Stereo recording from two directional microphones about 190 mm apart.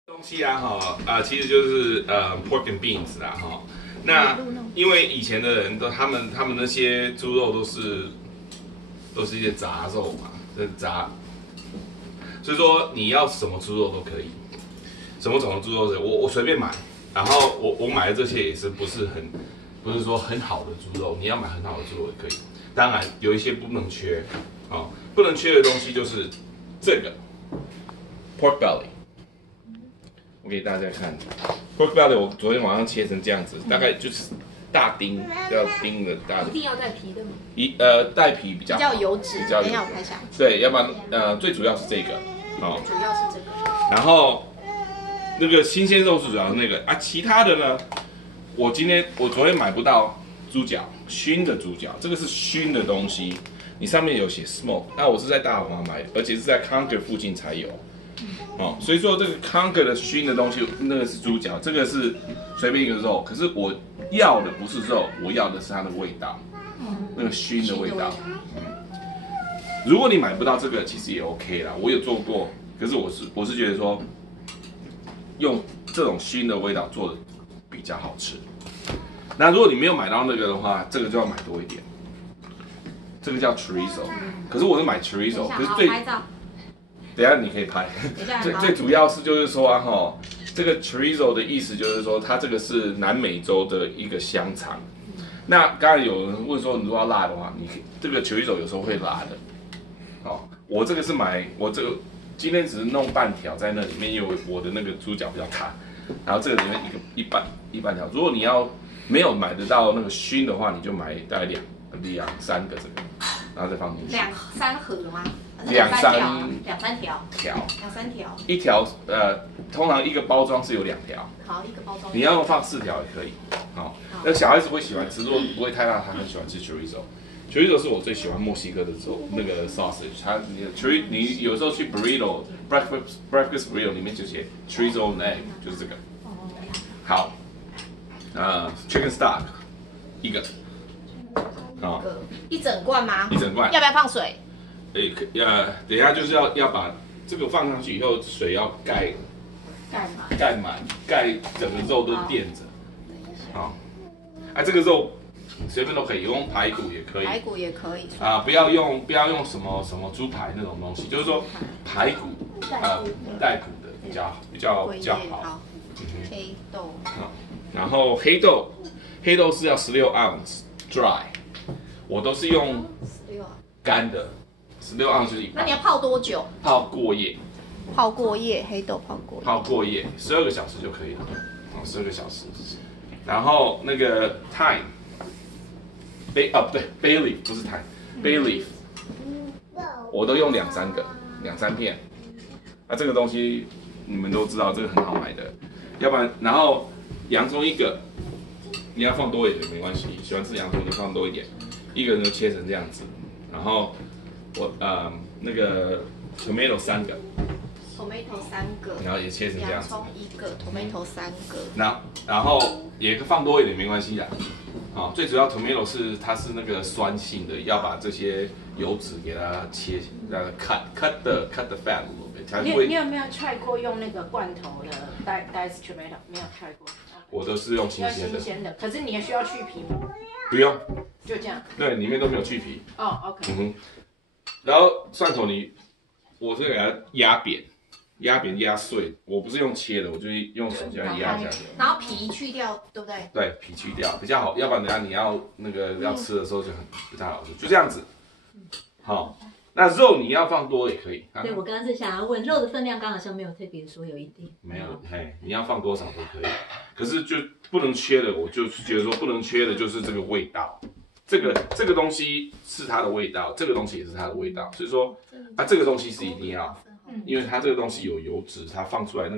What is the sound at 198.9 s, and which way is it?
Speech, 35° left (ahead or behind).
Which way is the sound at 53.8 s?
40° left (ahead or behind).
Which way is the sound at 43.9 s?
40° left (ahead or behind).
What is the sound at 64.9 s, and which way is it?
Speech, 15° left (ahead or behind).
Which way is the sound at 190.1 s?
20° left (ahead or behind).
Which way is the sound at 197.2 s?
30° left (ahead or behind).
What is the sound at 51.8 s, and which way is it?
Speech, 30° left (ahead or behind).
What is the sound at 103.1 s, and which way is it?
Speech, 15° left (ahead or behind).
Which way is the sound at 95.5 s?
20° left (ahead or behind).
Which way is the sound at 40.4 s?
20° left (ahead or behind).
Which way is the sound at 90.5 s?
20° left (ahead or behind).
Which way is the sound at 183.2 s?
15° left (ahead or behind).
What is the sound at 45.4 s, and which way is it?
Speech, 40° left (ahead or behind).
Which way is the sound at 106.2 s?
20° left (ahead or behind).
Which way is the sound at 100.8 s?
15° left (ahead or behind).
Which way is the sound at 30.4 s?
50° left (ahead or behind).